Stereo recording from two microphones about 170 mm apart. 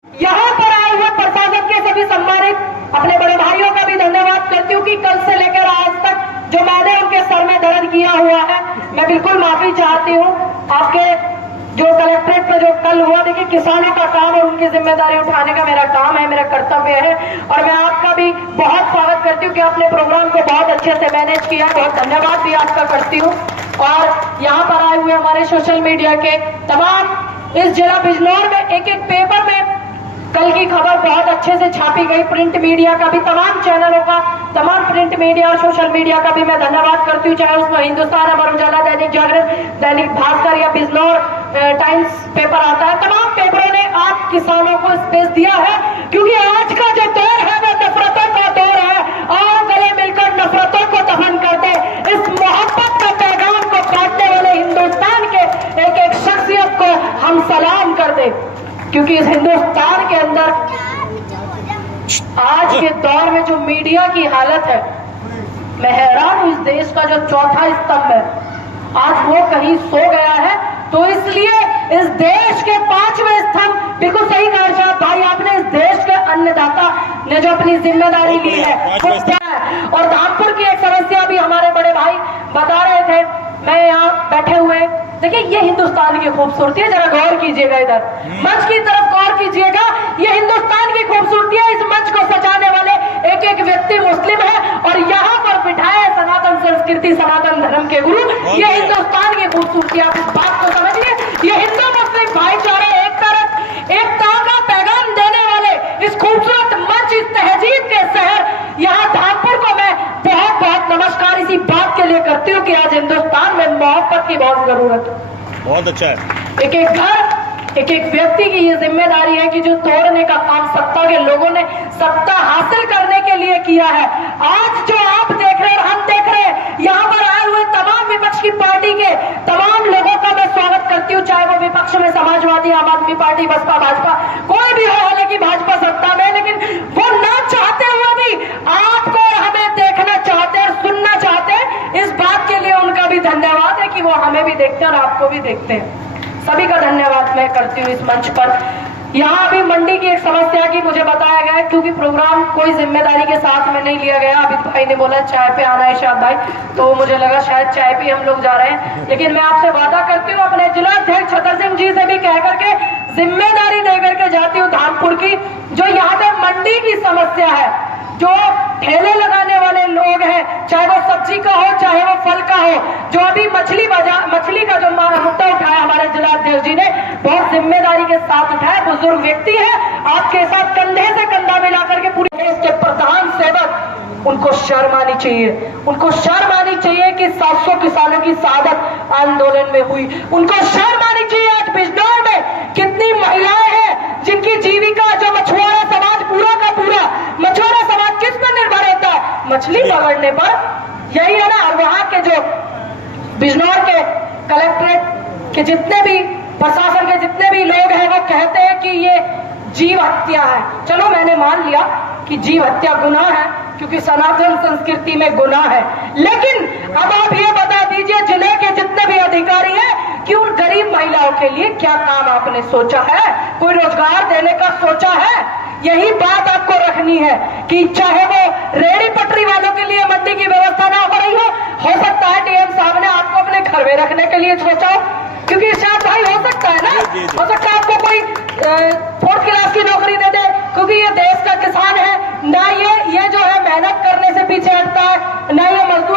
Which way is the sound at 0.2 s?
55° right (ahead or behind).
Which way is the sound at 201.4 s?
75° right (ahead or behind).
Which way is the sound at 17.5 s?
55° right (ahead or behind).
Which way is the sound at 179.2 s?
55° right (ahead or behind).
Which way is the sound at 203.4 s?
75° right (ahead or behind).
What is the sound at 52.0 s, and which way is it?
Clapping, 50° right (ahead or behind).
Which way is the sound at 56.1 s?
55° right (ahead or behind).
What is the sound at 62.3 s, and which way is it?
A woman's voice, 55° right (ahead or behind).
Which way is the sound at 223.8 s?
70° right (ahead or behind).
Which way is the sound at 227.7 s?
70° right (ahead or behind).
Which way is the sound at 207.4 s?
70° right (ahead or behind).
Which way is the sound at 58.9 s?
60° right (ahead or behind).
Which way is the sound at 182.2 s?
80° right.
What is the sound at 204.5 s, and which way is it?
A man's voice, 75° right (ahead or behind).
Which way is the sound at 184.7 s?
80° right.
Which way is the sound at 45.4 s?
50° right (ahead or behind).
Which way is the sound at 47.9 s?
50° right (ahead or behind).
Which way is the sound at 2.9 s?
55° right (ahead or behind).